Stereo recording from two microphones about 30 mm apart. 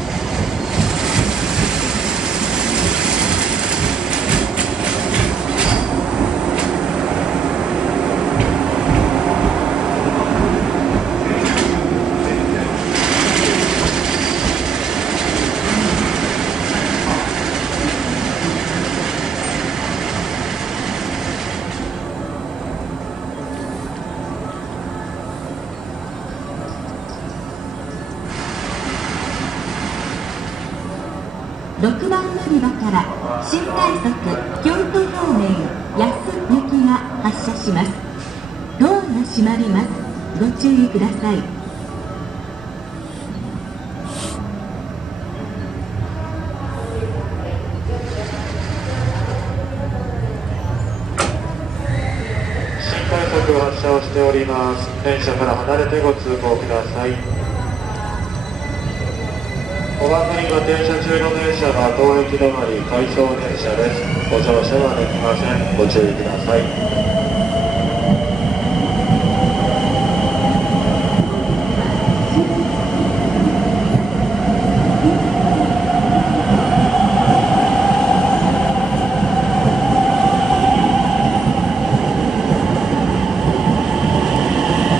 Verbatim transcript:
ろくばん乗り場から新快速京都方面安行きが発車します。ドアが閉まります。ご注意ください。新快速発車をしております。電車から離れてご通行ください。お分かりが停車中の電車が当駅止まり回送電車です。ご乗車はできません。ご注意ください。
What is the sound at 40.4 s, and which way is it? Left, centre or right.
Speech, centre.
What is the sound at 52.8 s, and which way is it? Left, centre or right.
Speech, centre.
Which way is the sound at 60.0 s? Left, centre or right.
Centre.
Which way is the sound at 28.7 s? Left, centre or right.
Centre.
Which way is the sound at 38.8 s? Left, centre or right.
Right.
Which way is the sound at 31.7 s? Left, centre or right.
Right.